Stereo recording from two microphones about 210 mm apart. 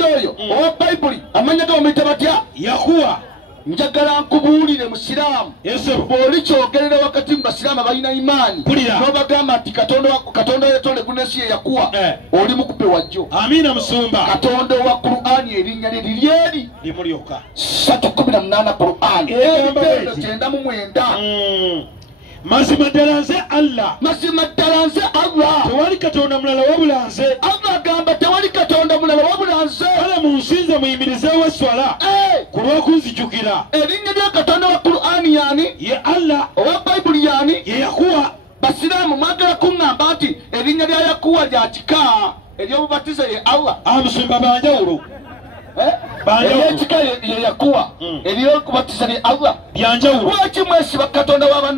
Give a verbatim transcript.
oyo o Bible amanya ga omita batya yakuwa njagala nkubulire musiramu boli kyogerera wakati mbasiramu balina imani no bagamba ati katonda katonda yetonde kunesi yakuwa eh. oli mukupe wajjo amina musumba katonda wa Qur'ani erinnya liryeri limulyoka satu kumi na munana Qur'ani ebyo kyenda mu mwenda mm. mazima dalanze Allah mazima dalanze Allah tewali katonda mulala wabulanze Allah gamba tewali katonda mulala wabulanze ala munsinze muyimirize waswala eh kulwa kunzijukira erinnya lya katonda wa Qur'ani yani ye Allah owa Bible yani ye yakuwa basiramu mwagala kungamba ati erinnya lya yakuwa lya kika eryobubatiza ye Allah amusumba banjawulo eh banjawulo kika ye yakuwa mm. eryobubatiza ye Allah byanjawulo wachi mwesi bakatonda wa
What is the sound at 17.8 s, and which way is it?
Music, 45° left (ahead or behind).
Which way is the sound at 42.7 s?
35° left (ahead or behind).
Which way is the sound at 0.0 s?
45° left (ahead or behind).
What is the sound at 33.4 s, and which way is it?
Speech, 45° left (ahead or behind).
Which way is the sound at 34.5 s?
45° left (ahead or behind).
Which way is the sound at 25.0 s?
45° left (ahead or behind).